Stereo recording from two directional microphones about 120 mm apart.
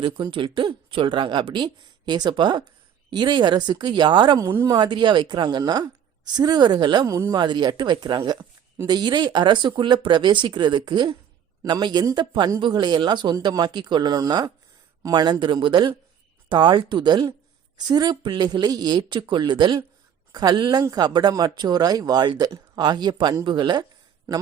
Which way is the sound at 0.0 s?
45° right (ahead or behind).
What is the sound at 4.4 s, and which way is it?
Speech, 25° right (ahead or behind).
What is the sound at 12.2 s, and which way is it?
Speech, 40° right (ahead or behind).